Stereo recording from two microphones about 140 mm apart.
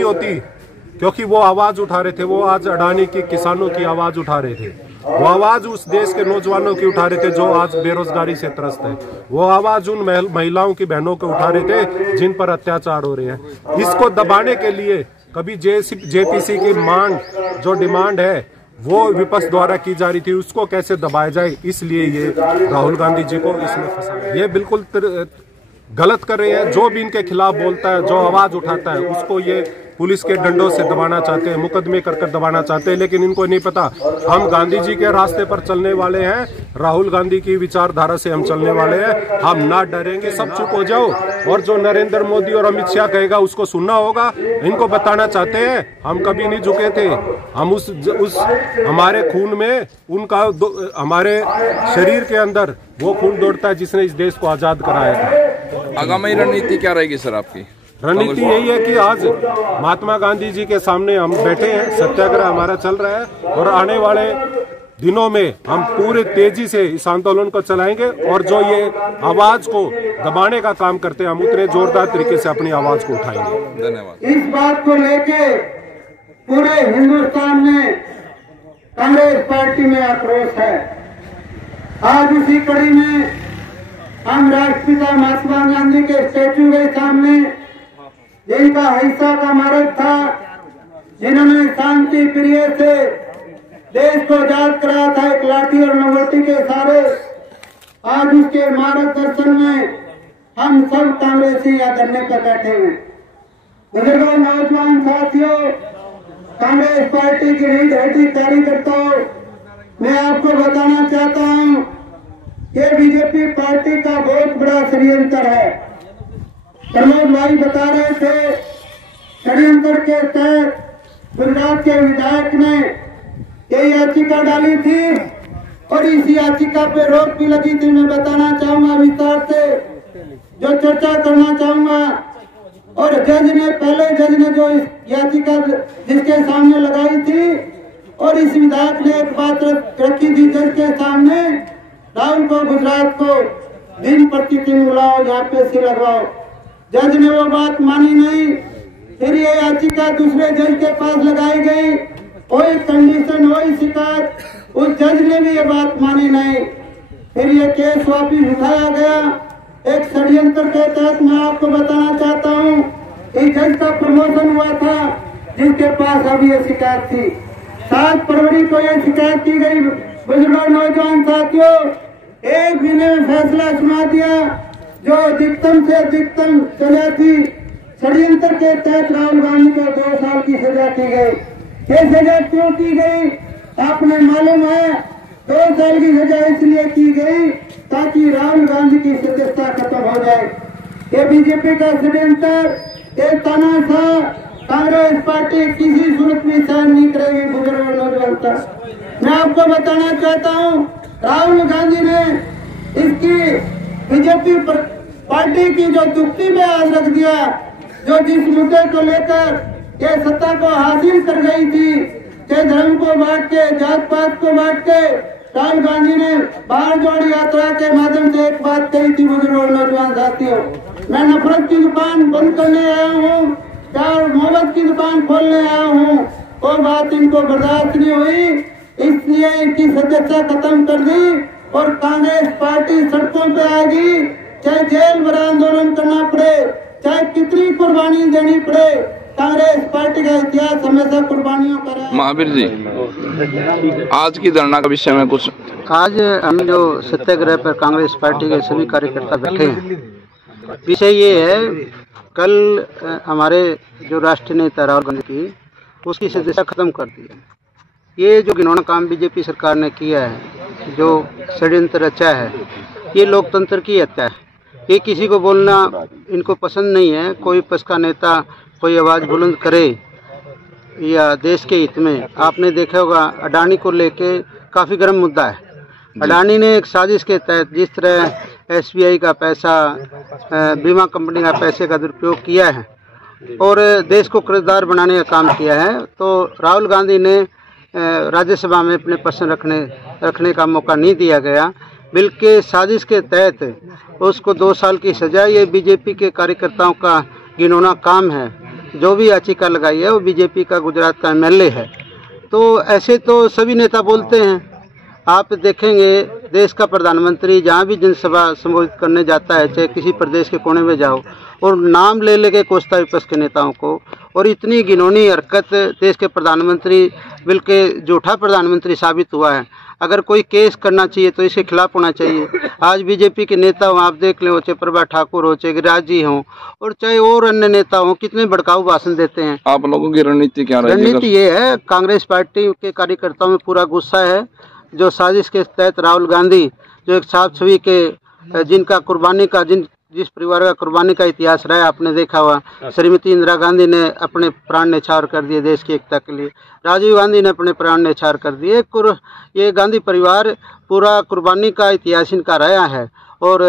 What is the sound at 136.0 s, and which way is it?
A man's voice, 5° right (ahead or behind).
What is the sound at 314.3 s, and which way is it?
Speech, 30° left (ahead or behind).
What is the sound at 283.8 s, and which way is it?
Speech, 35° left (ahead or behind).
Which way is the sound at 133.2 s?
5° right (ahead or behind).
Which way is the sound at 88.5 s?
30° right (ahead or behind).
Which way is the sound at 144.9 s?
Centre (ahead or behind).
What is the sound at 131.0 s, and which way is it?
A man's voice, centre (ahead or behind).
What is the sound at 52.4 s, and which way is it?
A man's voice, centre (ahead or behind).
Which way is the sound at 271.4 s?
40° left (ahead or behind).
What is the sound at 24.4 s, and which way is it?
Speech, 10° right (ahead or behind).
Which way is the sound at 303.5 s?
40° left (ahead or behind).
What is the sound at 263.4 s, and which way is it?
Speech, 40° left (ahead or behind).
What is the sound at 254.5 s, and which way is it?
Speech, 25° left (ahead or behind).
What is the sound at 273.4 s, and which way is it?
A man's voice, 20° left (ahead or behind).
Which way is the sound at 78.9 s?
35° right (ahead or behind).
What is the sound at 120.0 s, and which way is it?
Speech, 70° left (ahead or behind).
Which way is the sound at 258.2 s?
10° left (ahead or behind).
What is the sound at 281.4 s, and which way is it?
Speech, 35° left (ahead or behind).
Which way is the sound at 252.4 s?
40° left (ahead or behind).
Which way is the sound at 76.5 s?
40° right (ahead or behind).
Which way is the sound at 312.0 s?
35° left (ahead or behind).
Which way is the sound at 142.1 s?
Centre (ahead or behind).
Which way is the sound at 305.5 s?
40° left (ahead or behind).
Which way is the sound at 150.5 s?
5° right (ahead or behind).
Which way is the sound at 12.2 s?
10° right (ahead or behind).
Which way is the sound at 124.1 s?
5° right (ahead or behind).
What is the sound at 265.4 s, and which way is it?
A man's voice, 20° left (ahead or behind).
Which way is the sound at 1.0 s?
10° right (ahead or behind).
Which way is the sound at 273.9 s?
40° left (ahead or behind).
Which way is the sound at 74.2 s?
35° right (ahead or behind).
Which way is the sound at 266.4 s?
5° left (ahead or behind).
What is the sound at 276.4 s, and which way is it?
Speech, 35° left (ahead or behind).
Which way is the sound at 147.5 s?
Centre (ahead or behind).